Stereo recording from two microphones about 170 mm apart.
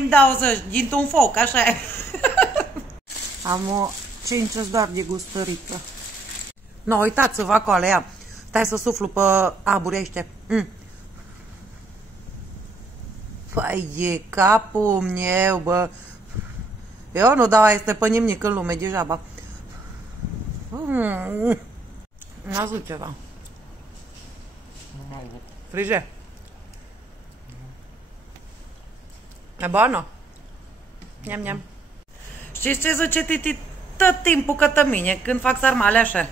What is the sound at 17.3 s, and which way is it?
A woman's voice, 10° right (ahead or behind).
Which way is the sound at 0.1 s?
10° left (ahead or behind).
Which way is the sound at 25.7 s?
15° right (ahead or behind).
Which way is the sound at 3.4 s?
20° right (ahead or behind).